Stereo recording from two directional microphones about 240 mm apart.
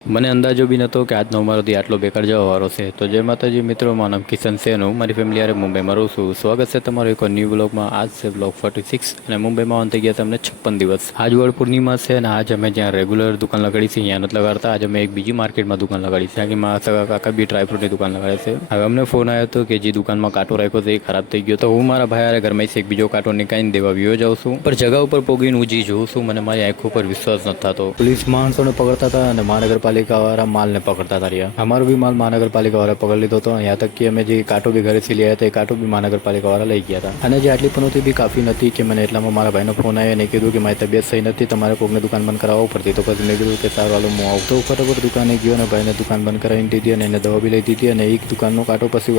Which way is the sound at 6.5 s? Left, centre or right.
Left.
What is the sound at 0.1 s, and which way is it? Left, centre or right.
Speech, left.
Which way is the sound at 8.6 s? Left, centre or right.
Left.